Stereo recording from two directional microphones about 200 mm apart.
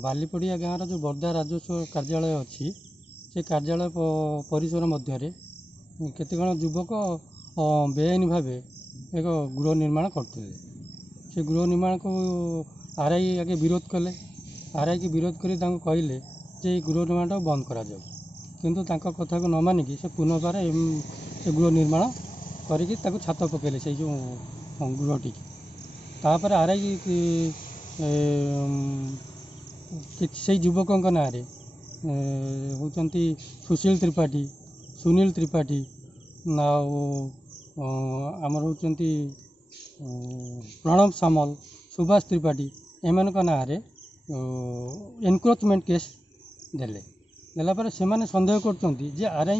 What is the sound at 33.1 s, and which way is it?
Speech, 5° left (ahead or behind).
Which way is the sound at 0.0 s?
5° left (ahead or behind).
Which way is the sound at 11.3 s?
5° left (ahead or behind).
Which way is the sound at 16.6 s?
5° left (ahead or behind).